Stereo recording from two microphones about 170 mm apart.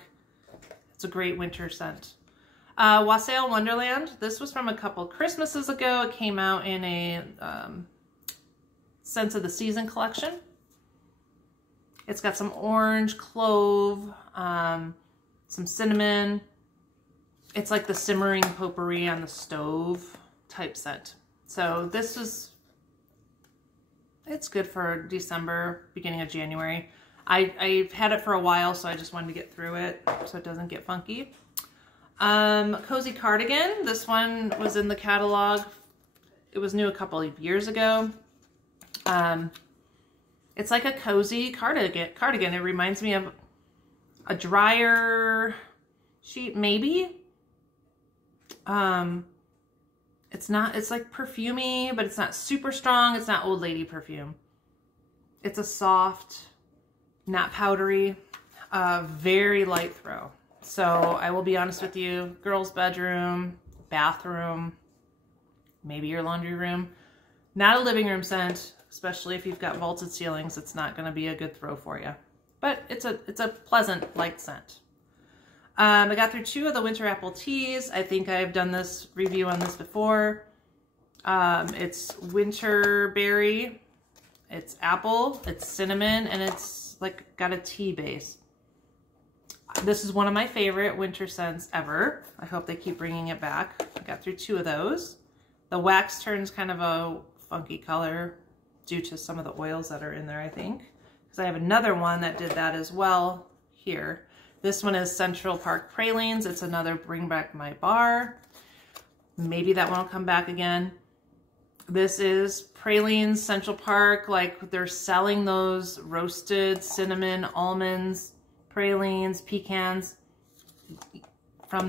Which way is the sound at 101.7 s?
10° left (ahead or behind).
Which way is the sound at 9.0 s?
Centre (ahead or behind).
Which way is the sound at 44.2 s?
5° left (ahead or behind).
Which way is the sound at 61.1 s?
5° left (ahead or behind).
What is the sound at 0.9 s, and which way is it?
Speech, centre (ahead or behind).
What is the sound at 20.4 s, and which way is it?
Speech, centre (ahead or behind).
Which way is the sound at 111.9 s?
5° left (ahead or behind).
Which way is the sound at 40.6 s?
Centre (ahead or behind).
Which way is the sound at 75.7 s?
10° left (ahead or behind).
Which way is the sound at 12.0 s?
5° left (ahead or behind).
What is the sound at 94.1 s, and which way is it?
Speech, centre (ahead or behind).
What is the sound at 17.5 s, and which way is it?
Speech, 5° left (ahead or behind).